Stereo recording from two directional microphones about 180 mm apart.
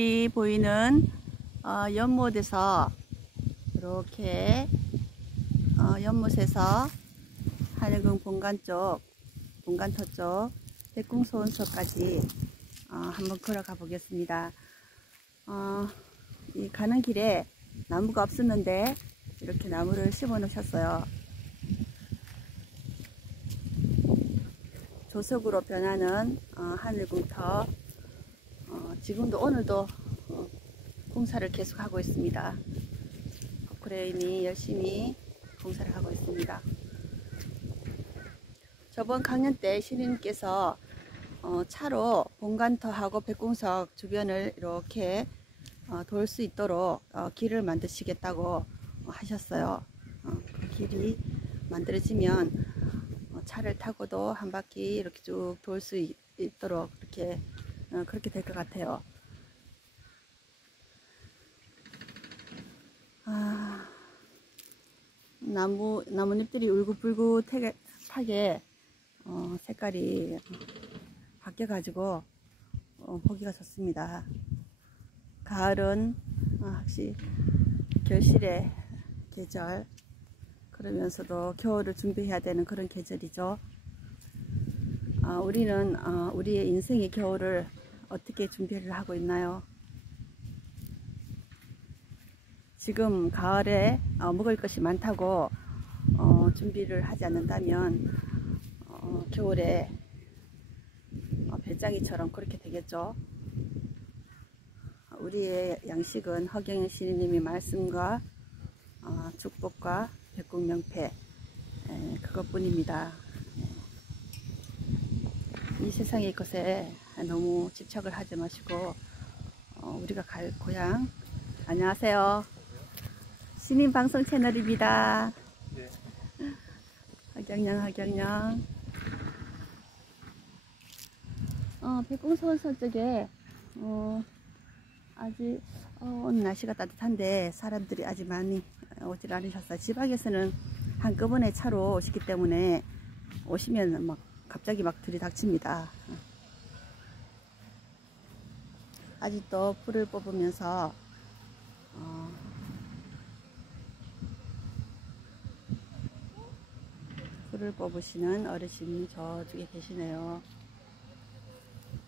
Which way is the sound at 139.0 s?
10° left (ahead or behind).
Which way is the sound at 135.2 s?
5° right (ahead or behind).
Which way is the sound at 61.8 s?
60° right (ahead or behind).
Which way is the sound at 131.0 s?
Centre (ahead or behind).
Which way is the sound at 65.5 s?
25° left (ahead or behind).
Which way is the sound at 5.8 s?
Centre (ahead or behind).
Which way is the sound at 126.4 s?
10° left (ahead or behind).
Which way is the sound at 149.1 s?
20° left (ahead or behind).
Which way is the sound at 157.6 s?
10° left (ahead or behind).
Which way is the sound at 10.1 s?
15° right (ahead or behind).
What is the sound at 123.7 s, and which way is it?
Speech, 10° left (ahead or behind).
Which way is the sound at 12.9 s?
Centre (ahead or behind).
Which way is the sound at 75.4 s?
15° left (ahead or behind).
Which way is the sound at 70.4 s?
30° right (ahead or behind).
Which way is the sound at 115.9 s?
5° left (ahead or behind).